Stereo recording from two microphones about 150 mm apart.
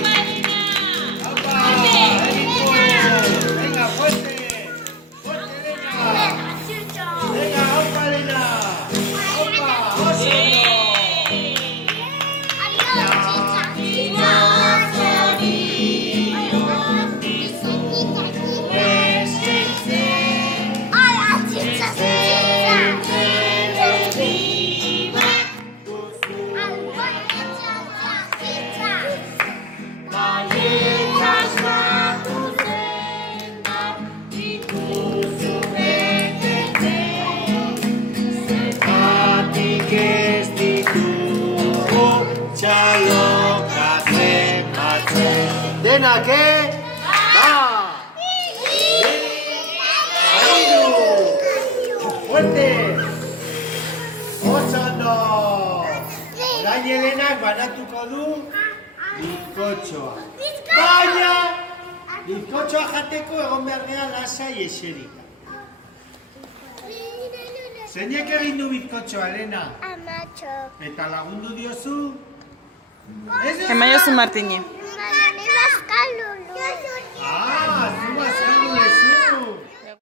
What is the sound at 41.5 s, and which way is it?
Music, 40° right (ahead or behind).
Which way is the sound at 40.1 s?
65° right (ahead or behind).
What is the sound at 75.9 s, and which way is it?
Children playing, 5° left (ahead or behind).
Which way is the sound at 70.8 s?
70° left (ahead or behind).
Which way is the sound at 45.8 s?
30° right (ahead or behind).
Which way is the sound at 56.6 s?
65° left (ahead or behind).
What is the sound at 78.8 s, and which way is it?
Children playing, 85° left.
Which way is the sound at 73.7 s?
20° right (ahead or behind).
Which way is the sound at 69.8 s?
5° left (ahead or behind).